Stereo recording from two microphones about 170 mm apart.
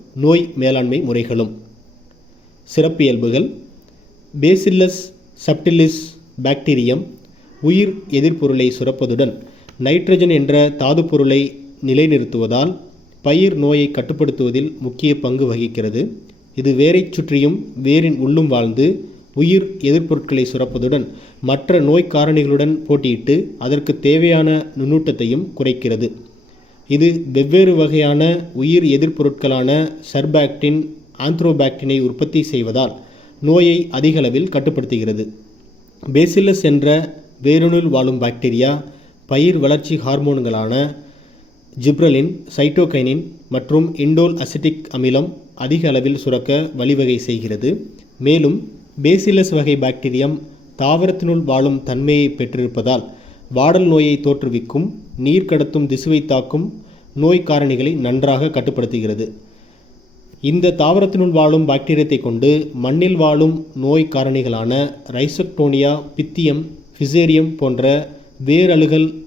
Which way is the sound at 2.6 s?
35° left (ahead or behind).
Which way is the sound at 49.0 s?
35° left (ahead or behind).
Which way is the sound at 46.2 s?
30° left (ahead or behind).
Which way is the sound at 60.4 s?
30° left (ahead or behind).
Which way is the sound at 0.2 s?
30° left (ahead or behind).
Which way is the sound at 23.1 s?
35° left (ahead or behind).